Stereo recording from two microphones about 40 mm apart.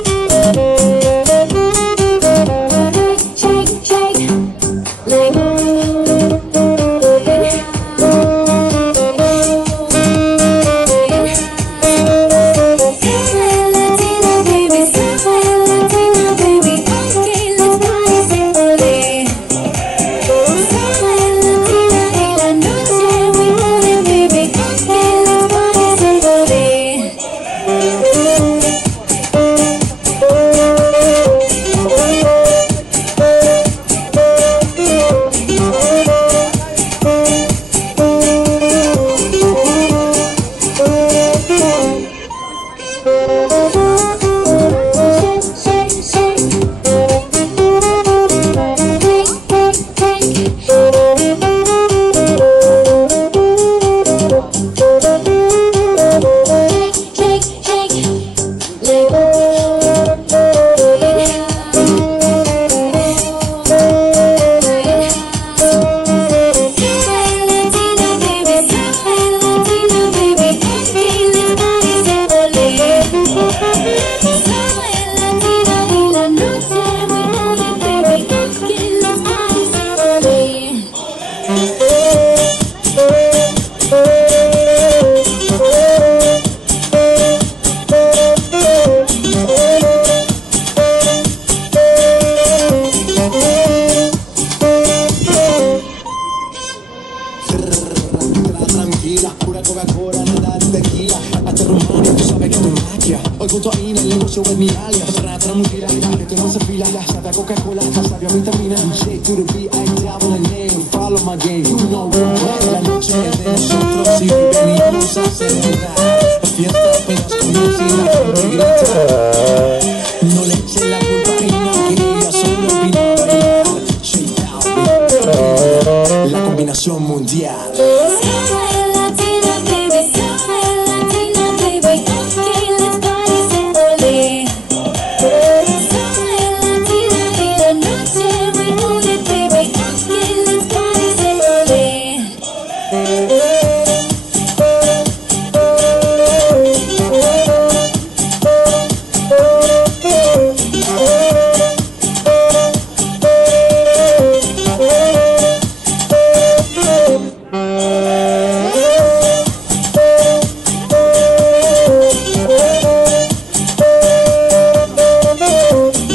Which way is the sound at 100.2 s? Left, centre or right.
Centre.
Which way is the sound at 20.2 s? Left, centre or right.
Centre.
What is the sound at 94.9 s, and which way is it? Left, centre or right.
Music, centre.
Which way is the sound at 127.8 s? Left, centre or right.
Centre.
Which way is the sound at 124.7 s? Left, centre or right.
Centre.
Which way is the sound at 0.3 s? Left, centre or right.
Centre.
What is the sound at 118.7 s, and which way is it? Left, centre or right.
Music, centre.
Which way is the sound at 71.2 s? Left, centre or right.
Centre.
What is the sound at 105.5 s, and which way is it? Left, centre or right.
Music, left.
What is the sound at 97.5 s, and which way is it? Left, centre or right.
Music, centre.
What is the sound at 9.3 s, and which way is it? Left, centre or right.
Music, centre.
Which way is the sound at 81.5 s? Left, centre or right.
Centre.